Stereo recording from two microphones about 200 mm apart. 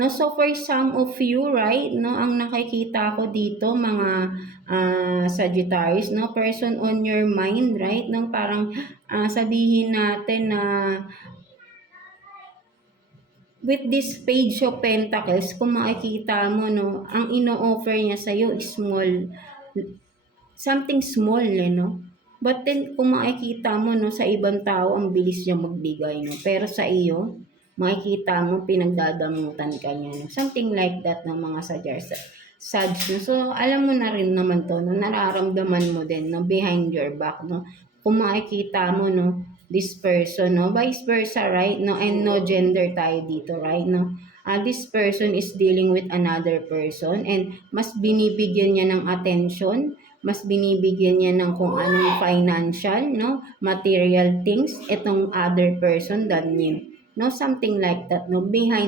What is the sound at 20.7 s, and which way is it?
A woman's voice, 50° right (ahead or behind).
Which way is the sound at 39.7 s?
45° right (ahead or behind).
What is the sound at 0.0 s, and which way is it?
Speech, 50° right (ahead or behind).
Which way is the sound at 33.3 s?
45° right (ahead or behind).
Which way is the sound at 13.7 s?
50° right (ahead or behind).